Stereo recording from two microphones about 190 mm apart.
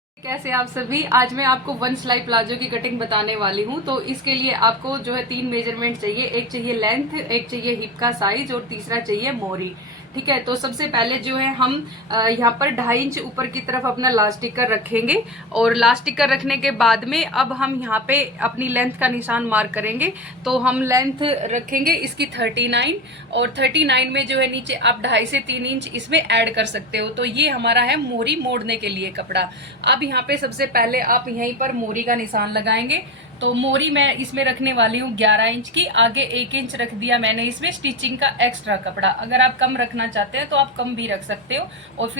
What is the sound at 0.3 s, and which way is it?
A woman's voice, 15° right (ahead or behind).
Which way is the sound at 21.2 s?
30° right (ahead or behind).